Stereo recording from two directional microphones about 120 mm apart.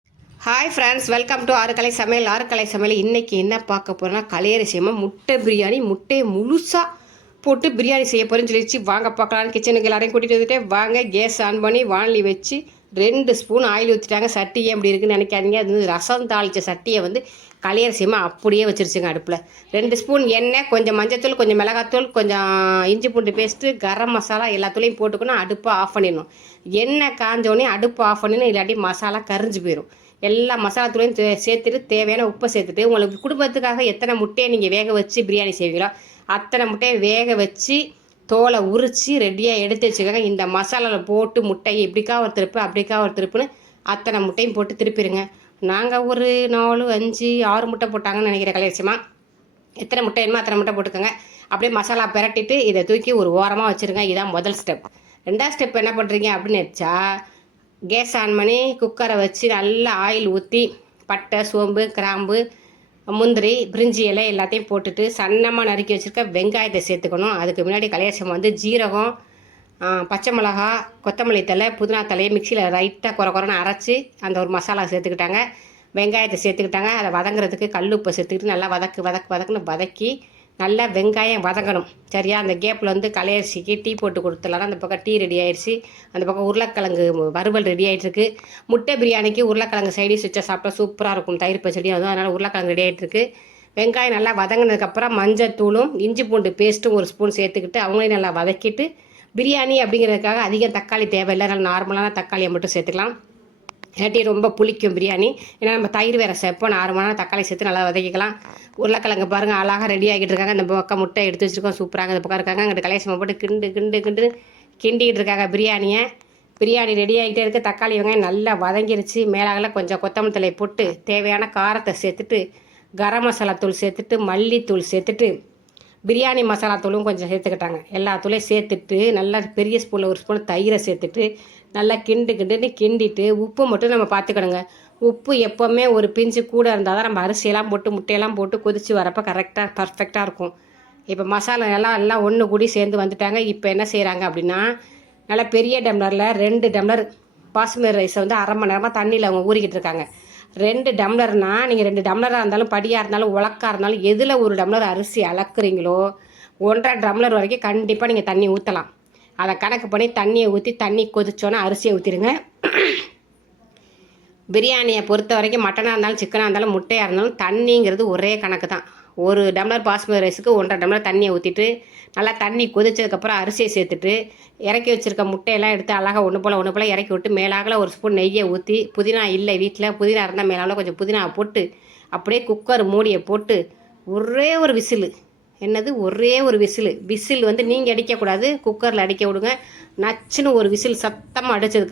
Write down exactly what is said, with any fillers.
Hi friends, welcome to ஆறுக்கலை சமையல். ஆறுக்கலை சமையல் இன்றைக்கி என்ன பார்க்க போகிறோன்னா கலையரி செய்யாமல் முட்டை பிரியாணி. முட்டையை முழுசாக போட்டு பிரியாணி செய்ய போகிறேன்னு சொல்லிடுச்சு. வாங்க பார்க்கலான்னு கிச்சனுக்கு எல்லாரையும் கூட்டிகிட்டு வந்துட்டு வாங்க. கேஸ் ஆன் பண்ணி வானலி வச்சு ரெண்டு ஸ்பூன் ஆயில் ஊற்றிட்டாங்க. சட்டி ஏன் அப்படி இருக்குன்னு நினைக்காதீங்க. அது வந்து ரசம் தாளித்த சட்டியை வந்து கலையரி செய்யாமல் அப்படியே வச்சிருச்சுங்க அடுப்பில். ரெண்டு ஸ்பூன் எண்ணெய், கொஞ்சம் மஞ்சத்தூள், கொஞ்சம் மிளகாத்தூள், கொஞ்சம் இஞ்சி பூண்டு பேஸ்ட்டு, கரம் மசாலா எல்லாத்துலேயும் போட்டுக்கணும். அடுப்பை ஆஃப் பண்ணிடணும். எண்ணெய் காஞ்சோடனே அடுப்பு ஆஃப் பண்ணிடணும், இல்லாட்டி மசாலா கரிஞ்சு போயிடும். எல்லா மசாலா தூளையும் சேர்த்துட்டு தேவையான உப்பை சேர்த்துட்டு உங்களுக்கு குடும்பத்துக்காக எத்தனை முட்டையை நீங்கள் வேக வச்சு பிரியாணி செய்வீங்களோ அத்தனை முட்டையை வேக வச்சு தோலை உரித்து ரெடியாக எடுத்து வச்சுக்கோங்க. இந்த மசாலாவில் போட்டு முட்டையை இப்படிக்கா ஒரு திருப்பு அப்படிக்கா ஒரு திருப்புன்னு அத்தனை முட்டையும் போட்டு திருப்பிடுங்க. நாங்கள் ஒரு நாலு அஞ்சு ஆறு முட்டை போட்டாங்கன்னு நினைக்கிற கலையரிசமாக. எத்தனை முட்டை வேணுமோ அத்தனை முட்டை போட்டுக்கோங்க. அப்படியே மசாலா பிரட்டிட்டு இதை தூக்கி ஒரு ஓரமாக வச்சுருங்க. இதுதான் முதல் ஸ்டெப். ரெண்டாவது ஸ்டெப் என்ன பண்ணுறீங்க அப்படின்னு நினச்சா, கேஸ் ஆன் பண்ணி குக்கரை வச்சு நல்லா ஆயில் ஊற்றி பட்டை, சோம்பு, கிராம்பு, முந்திரி, பிரிஞ்சி இலை எல்லாத்தையும் போட்டுட்டு சன்னமாக நறுக்கி வச்சுருக்க வெங்காயத்தை சேர்த்துக்கணும். அதுக்கு முன்னாடி கலையரிசம் வந்து ஜீரகம், பச்சை மிளகா, கொத்தமல்லி தலை, புதினா தலையை மிக்சியில் ரைட்டாக குறை குறைன்னு அரைச்சி அந்த ஒரு மசாலா சேர்த்துக்கிட்டாங்க. வெங்காயத்தை சேர்த்துக்கிட்டாங்க. அதை வதங்குறதுக்கு கல் உப்பை சேர்த்துக்கிட்டு நல்லா வதக்கு வதக்கு வதக்குன்னு வதக்கி நல்லா வெங்காயம் வதங்கணும். சரியா? அந்த கேப்பில் வந்து கலையரிசிக்கு டீ போட்டு கொடுத்துடலாம். அந்த பக்கம் டீ ரெடி ஆயிடுச்சு. அந்த பக்கம் உருளைக்கிழங்கு வறுவல் ரெடி ஆகிட்டுருக்கு. முட்டை பிரியாணிக்கு உருளைக்கிழங்கு சைடிஸ் வச்சா சாப்பிட்டா சூப்பராக இருக்கும். தயிர் பச்சடியும் அதுவும். அதனால் உருளைக்கிழங்கு ரெடி ஆகிட்டுருக்கு. வெங்காயம் நல்லா வதங்கினதுக்கப்புறம் மஞ்சத்தூளும் இஞ்சி பூண்டு பேஸ்ட்டும் ஒரு ஸ்பூன் சேர்த்துக்கிட்டு அவங்களையும் நல்லா வதக்கிட்டு, பிரியாணி அப்படிங்கிறதுக்காக அதிகம் தக்காளி தேவையில்லை. அதனால் நார்மலான தக்காளியை மட்டும் சேர்த்துக்கலாம். இல்லாட்டி ரொம்ப புளிக்கும் பிரியாணி. ஏன்னா நம்ம தயிர் வேறு சேர்ப்போம். நார்மலான தக்காளி சேர்த்து நல்லா வதக்கிக்கலாம். உருளைக்கிழங்கு பாருங்கள் அழகாக ரெடி ஆகிட்டு இருக்காங்க. இந்த பக்கம் முட்டை எடுத்து வச்சுருக்கோம். சூப்பராக இந்த பக்கம் இருக்காங்க. அங்கே கலையரிசி போட்டு கிண்டு கிண்டு கிண்டு கிண்டிக்கிட்டு இருக்காங்க பிரியாணியை. பிரியாணி ரெடி ஆகிட்டே இருக்குது. தக்காளி வெங்காயம் நல்லா வதங்கிருச்சு. மேலாகல கொஞ்சம் கொத்தமல்லி தழை போட்டு தேவையான காரத்தை சேர்த்துட்டு, கரம் மசாலா தூள் சேர்த்துட்டு, மல்லித்தூள் சேர்த்துட்டு, பிரியாணி மசாலா தூளும் கொஞ்சம் சேர்த்துக்கிட்டாங்க. எல்லா தூளையும் சேர்த்துட்டு நல்லா பெரிய ஸ்பூனில் ஒரு ஸ்பூன் தயிரை சேர்த்துட்டு நல்லா கிண்டு கிண்டுன்னு கிண்டிட்டு உப்பு மட்டும் நம்ம பார்த்துக்கணுங்க. உப்பு எப்போவுமே ஒரு பிஞ்சு கூட இருந்தால் தான் நம்ம அரிசியெல்லாம் போட்டு முட்டையெல்லாம் போட்டு கொதித்து வரப்போ கரெக்டாக பர்ஃபெக்டாக இருக்கும். இப்போ மசாலா எல்லாம் எல்லாம் ஒன்று கூடி சேர்ந்து வந்துட்டாங்க. இப்போ என்ன செய்கிறாங்க அப்படின்னா, நல்லா பெரிய டம்ளரில் ரெண்டு டம்ளர் பாஸ்மதி ரைஸை வந்து அரை மணி நேரமாக தண்ணியில் அவங்க ஊறிக்கிட்டு இருக்காங்க. ரெண்டு டம்ளர்னால் நீங்கள் ரெண்டு டம்ளராக இருந்தாலும் படியாக இருந்தாலும் உலக்காக இருந்தாலும் எதில் ஒரு டம்ளர் அரிசி அளக்குறீங்களோ ஒன்றரை டம்ளர் வரைக்கும் கண்டிப்பாக நீங்கள் தண்ணி ஊற்றலாம். அதை கணக்கு பண்ணி தண்ணியை ஊற்றி தண்ணி கொதிச்சோன்னா அரிசியை ஊற்றிடுங்க. பிரியாணியை பொறுத்த வரைக்கும் மட்டனாக இருந்தாலும் சிக்கனாக இருந்தாலும் முட்டையாக இருந்தாலும் தண்ணிங்கிறது ஒரே கணக்கு தான். ஒரு டம்ளர் பாஸ்மதி ரைஸுக்கு ஒன்றரை டம்ளர் தண்ணியை ஊற்றிட்டு நல்லா தண்ணி கொதிச்சதுக்கப்புறம் அரிசியை சேர்த்துட்டு இறக்கி வச்சுருக்க முட்டையெல்லாம் எடுத்து அழகாக ஒன்று போல் ஒன்று போல் இறக்கி விட்டு மேலாகல ஒரு ஸ்பூன் நெய்யை ஊற்றி, புதினா இல்லை வீட்டில் புதினா இருந்தால் மேலாவில் கொஞ்சம் புதினா போட்டு அப்படியே குக்கர் மூடியை போட்டு ஒரே ஒரு விசிலு. என்னது ஒரே ஒரு விசிலு? விசில் வந்து நீங்கள் அடிக்கக்கூடாது, குக்கரில் அடிக்க விடுங்க. நச்சுன்னு ஒரு விசில் சத்தமாக அடித்ததுக்கு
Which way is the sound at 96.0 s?
15° right (ahead or behind).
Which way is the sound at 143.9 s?
15° right (ahead or behind).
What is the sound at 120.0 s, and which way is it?
A woman's voice, 5° right (ahead or behind).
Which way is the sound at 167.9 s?
15° right (ahead or behind).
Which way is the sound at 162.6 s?
5° right (ahead or behind).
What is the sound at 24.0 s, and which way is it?
A woman's voice, 20° right (ahead or behind).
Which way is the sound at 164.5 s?
10° right (ahead or behind).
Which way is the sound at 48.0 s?
20° right (ahead or behind).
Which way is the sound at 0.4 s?
20° right (ahead or behind).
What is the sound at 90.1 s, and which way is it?
Speech, 20° right (ahead or behind).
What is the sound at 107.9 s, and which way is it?
A woman's voice, centre (ahead or behind).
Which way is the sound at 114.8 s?
5° right (ahead or behind).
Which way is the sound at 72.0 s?
25° right (ahead or behind).